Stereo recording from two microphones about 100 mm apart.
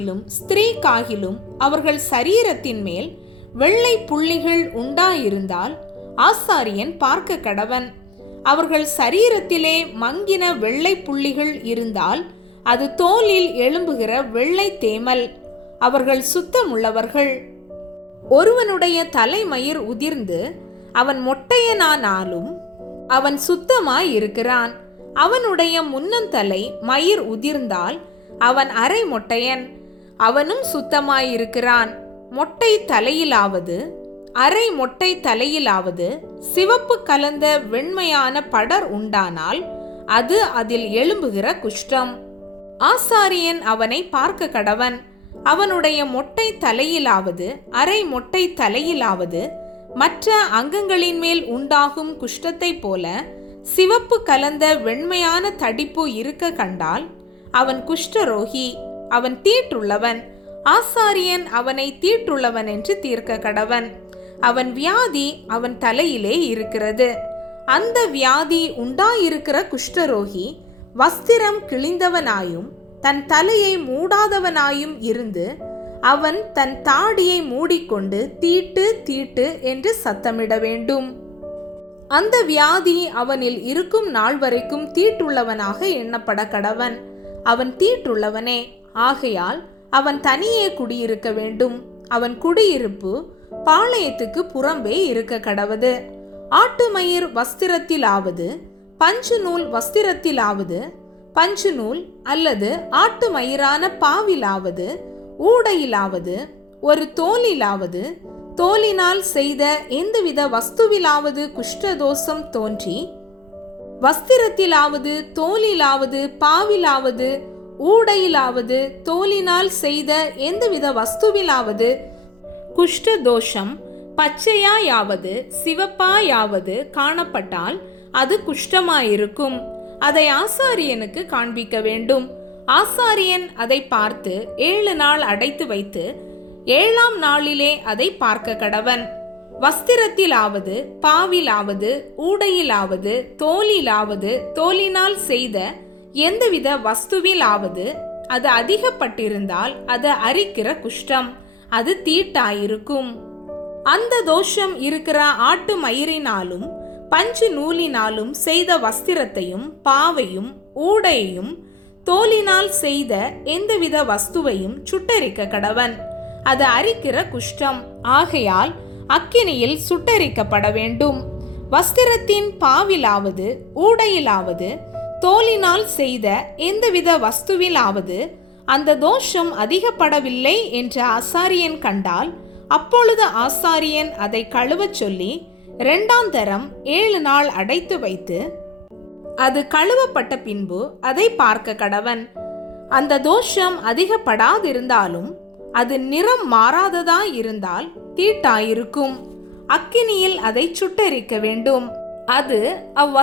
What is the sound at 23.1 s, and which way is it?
A woman's voice, 50° left (ahead or behind).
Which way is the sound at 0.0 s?
65° left (ahead or behind).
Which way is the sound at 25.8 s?
35° left (ahead or behind).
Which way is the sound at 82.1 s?
35° left (ahead or behind).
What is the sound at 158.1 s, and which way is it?
A woman's voice, 45° left (ahead or behind).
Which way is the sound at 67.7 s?
55° left (ahead or behind).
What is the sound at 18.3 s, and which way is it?
A woman's voice, 50° left (ahead or behind).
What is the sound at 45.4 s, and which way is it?
A woman's voice, 60° left (ahead or behind).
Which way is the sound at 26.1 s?
50° left (ahead or behind).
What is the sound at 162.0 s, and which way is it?
A woman's voice, 45° left (ahead or behind).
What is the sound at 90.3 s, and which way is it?
A woman's voice, 40° left (ahead or behind).